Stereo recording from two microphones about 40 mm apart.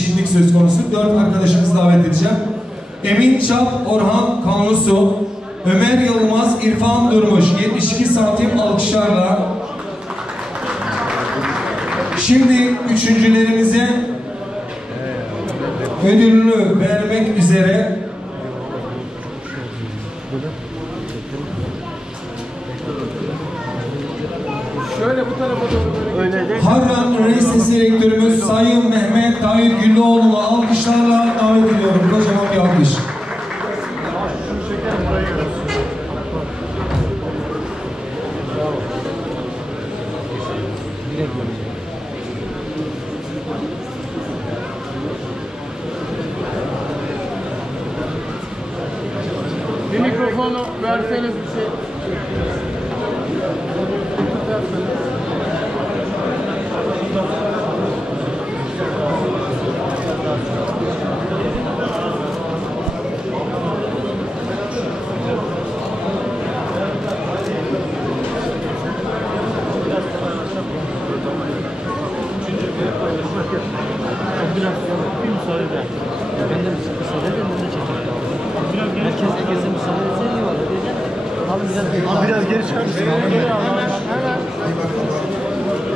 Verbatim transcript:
Şimdilik söz konusu. Dört arkadaşımızı davet edeceğim. Emin Çap, Orhan Kanlusu, Ömer Yılmaz, İrfan Durmuş. yetmiş iki santim alkışlarla. Şimdi üçüncülerimize ödülünü vermek üzere şöyle bu tarafa doğru Harran Üniversitesi Rektörümüz Sayın Mehmet Tahir Güllüoğlu'nu alkışlarla davet ediyorum. Kocaman bir alkış. Bir mikrofonu verseniz bir şey. Biraz bir müsaade ver. Ben de müsaade edeyim, bunu çekeceğim. Herkes herkese müsaade etse iyi olur diyeceğim. Abi biraz geri, biraz geri çıkar mısın? Hemen, hemen.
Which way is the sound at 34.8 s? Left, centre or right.
Right.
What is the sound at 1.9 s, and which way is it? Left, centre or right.
A man's voice, right.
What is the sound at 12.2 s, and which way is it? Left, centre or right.
A man's voice, right.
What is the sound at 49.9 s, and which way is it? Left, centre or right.
A man's voice, centre.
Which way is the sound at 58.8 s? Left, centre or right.
Right.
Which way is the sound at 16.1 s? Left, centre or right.
Right.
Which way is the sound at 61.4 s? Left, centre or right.
Right.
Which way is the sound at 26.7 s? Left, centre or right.
Right.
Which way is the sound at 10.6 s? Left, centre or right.
Centre.